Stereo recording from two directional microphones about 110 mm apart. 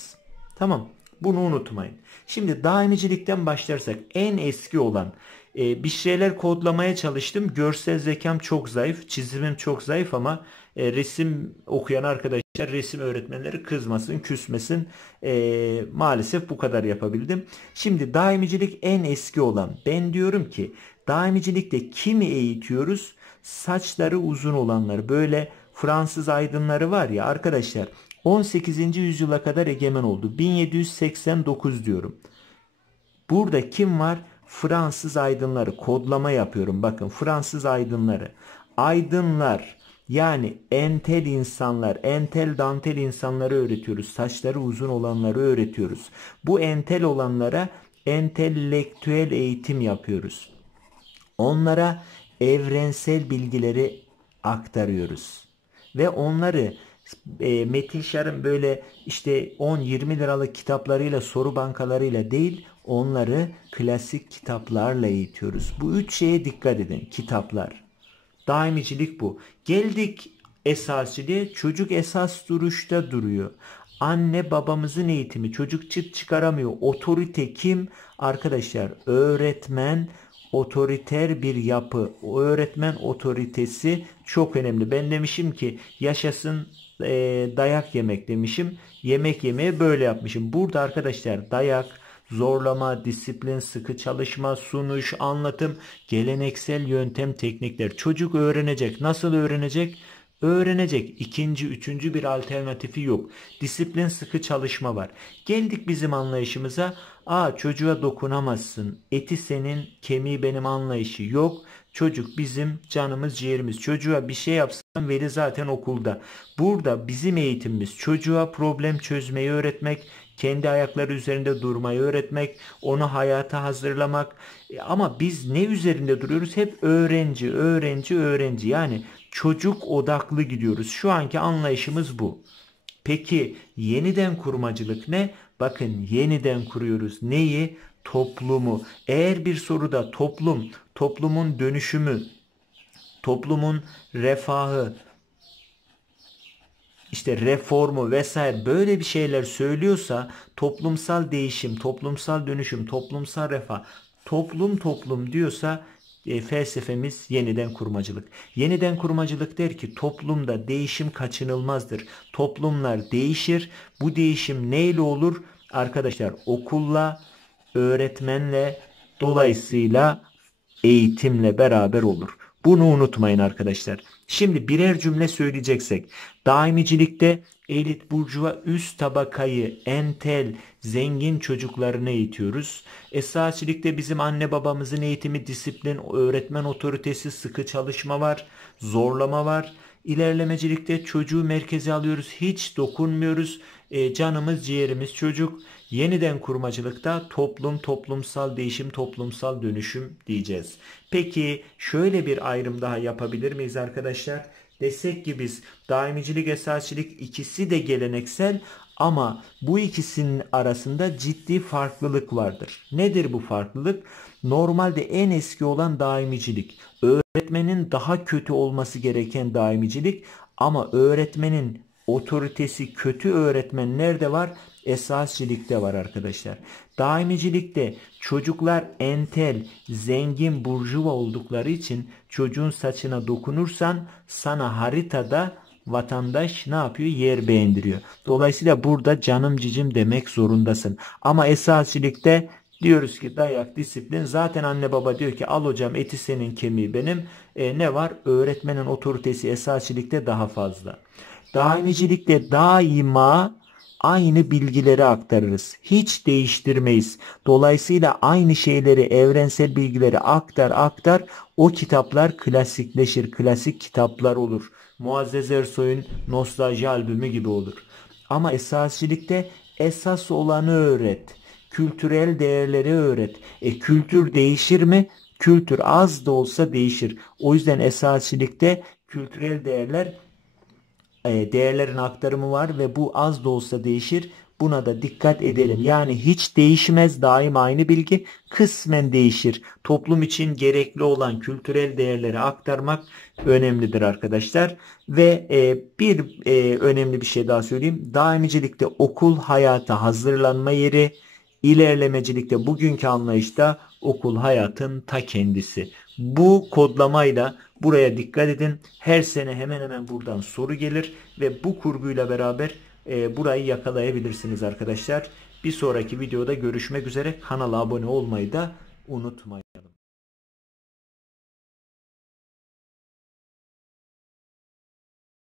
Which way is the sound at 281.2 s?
30° left (ahead or behind).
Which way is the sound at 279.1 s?
20° left (ahead or behind).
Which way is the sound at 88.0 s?
10° left (ahead or behind).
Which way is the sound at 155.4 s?
Centre (ahead or behind).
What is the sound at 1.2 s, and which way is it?
Speech, 25° left (ahead or behind).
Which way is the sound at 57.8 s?
10° left (ahead or behind).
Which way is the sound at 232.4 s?
15° left (ahead or behind).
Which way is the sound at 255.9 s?
35° left (ahead or behind).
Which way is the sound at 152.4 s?
15° left (ahead or behind).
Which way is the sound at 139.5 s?
Centre (ahead or behind).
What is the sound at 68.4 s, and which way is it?
Speech, 10° left (ahead or behind).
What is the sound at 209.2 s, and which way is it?
Speech, 40° left (ahead or behind).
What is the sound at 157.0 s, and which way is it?
Speech, 15° left (ahead or behind).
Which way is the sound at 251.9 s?
40° left (ahead or behind).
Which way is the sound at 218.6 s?
30° left (ahead or behind).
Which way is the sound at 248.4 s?
20° left (ahead or behind).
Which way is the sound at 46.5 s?
20° left (ahead or behind).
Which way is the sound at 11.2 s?
5° right (ahead or behind).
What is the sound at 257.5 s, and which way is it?
Speech, 35° left (ahead or behind).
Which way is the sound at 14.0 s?
30° left (ahead or behind).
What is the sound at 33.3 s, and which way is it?
Speech, 20° left (ahead or behind).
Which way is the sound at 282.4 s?
40° left (ahead or behind).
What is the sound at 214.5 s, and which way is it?
Speech, 30° left (ahead or behind).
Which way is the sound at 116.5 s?
Centre (ahead or behind).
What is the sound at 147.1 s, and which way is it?
Speech, 5° left (ahead or behind).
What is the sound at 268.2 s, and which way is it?
Speech, 35° left (ahead or behind).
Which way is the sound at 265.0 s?
15° left (ahead or behind).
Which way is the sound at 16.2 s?
20° left (ahead or behind).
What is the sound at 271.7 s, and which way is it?
Speech, 25° left (ahead or behind).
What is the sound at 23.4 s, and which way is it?
Speech, 25° left (ahead or behind).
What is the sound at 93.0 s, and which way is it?
Speech, 15° left (ahead or behind).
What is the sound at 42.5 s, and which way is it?
Speech, 15° left (ahead or behind).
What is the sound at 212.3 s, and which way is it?
Speech, 30° left (ahead or behind).